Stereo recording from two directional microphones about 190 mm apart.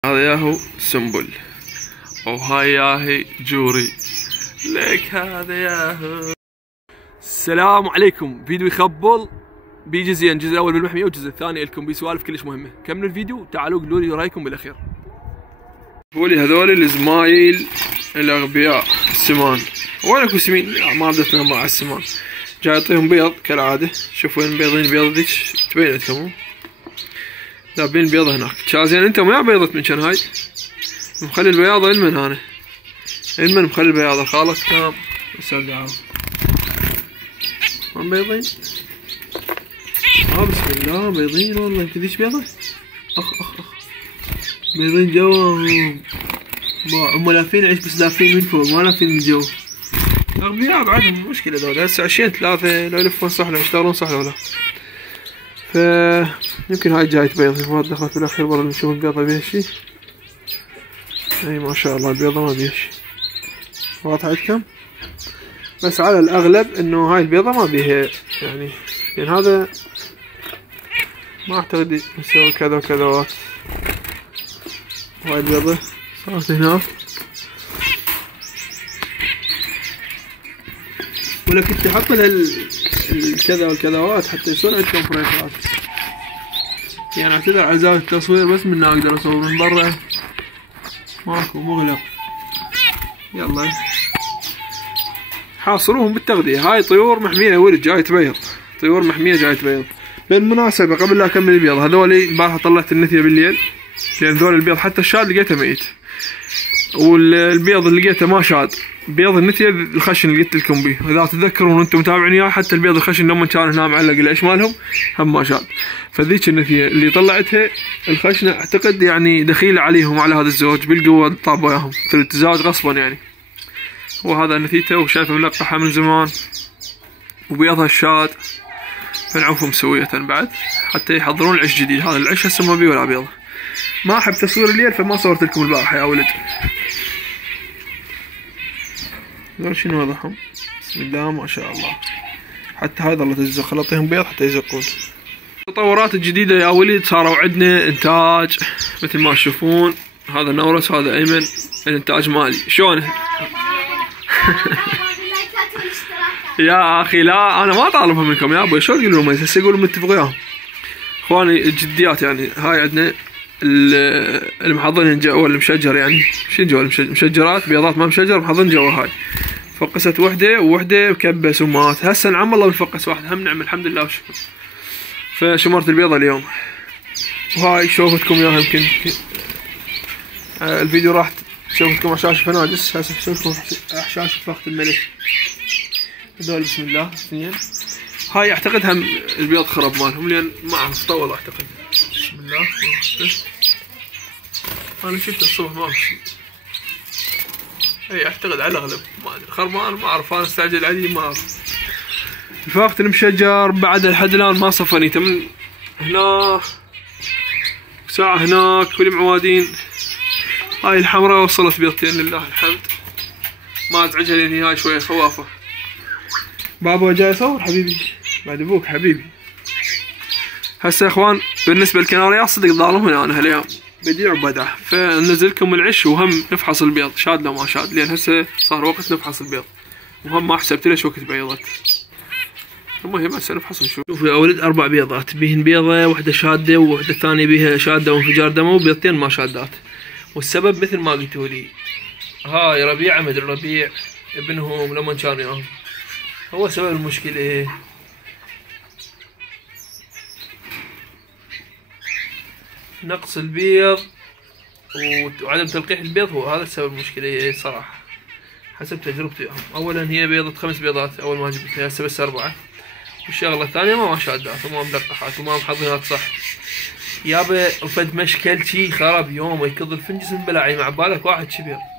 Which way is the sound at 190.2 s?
10° right (ahead or behind).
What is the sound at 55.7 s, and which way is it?
Speech, 5° left (ahead or behind).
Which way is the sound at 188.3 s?
10° left (ahead or behind).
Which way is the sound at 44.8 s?
35° right (ahead or behind).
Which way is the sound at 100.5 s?
20° left (ahead or behind).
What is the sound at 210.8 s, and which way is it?
Speech, centre (ahead or behind).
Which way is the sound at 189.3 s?
20° right (ahead or behind).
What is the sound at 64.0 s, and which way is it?
Speech, 35° right (ahead or behind).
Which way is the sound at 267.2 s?
15° right (ahead or behind).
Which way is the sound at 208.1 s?
10° right (ahead or behind).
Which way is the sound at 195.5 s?
5° right (ahead or behind).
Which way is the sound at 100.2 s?
40° left (ahead or behind).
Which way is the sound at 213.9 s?
10° right (ahead or behind).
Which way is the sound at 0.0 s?
5° left (ahead or behind).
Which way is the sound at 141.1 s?
10° right (ahead or behind).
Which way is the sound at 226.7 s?
5° right (ahead or behind).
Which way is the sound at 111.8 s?
5° right (ahead or behind).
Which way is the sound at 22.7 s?
5° left (ahead or behind).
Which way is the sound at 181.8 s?
15° right (ahead or behind).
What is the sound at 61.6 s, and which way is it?
Speech, 10° right (ahead or behind).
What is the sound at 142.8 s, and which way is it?
Speech, 10° right (ahead or behind).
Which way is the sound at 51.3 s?
20° right (ahead or behind).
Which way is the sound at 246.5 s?
10° right (ahead or behind).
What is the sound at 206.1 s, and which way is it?
Speech, 20° right (ahead or behind).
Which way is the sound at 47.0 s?
30° right (ahead or behind).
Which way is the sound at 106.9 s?
10° right (ahead or behind).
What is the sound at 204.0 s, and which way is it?
Speech, 30° left (ahead or behind).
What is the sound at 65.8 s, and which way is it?
Speech, 20° right (ahead or behind).